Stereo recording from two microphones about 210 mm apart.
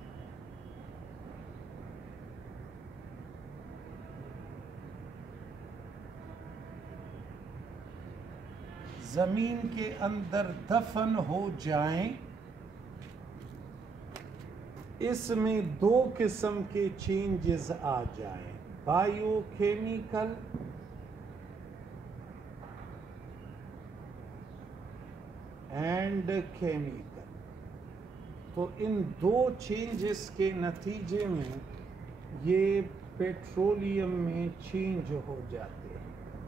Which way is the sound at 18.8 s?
15° right (ahead or behind).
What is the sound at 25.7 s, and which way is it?
Speech, 15° right (ahead or behind).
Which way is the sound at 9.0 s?
20° right (ahead or behind).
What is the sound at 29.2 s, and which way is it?
Speech, 15° right (ahead or behind).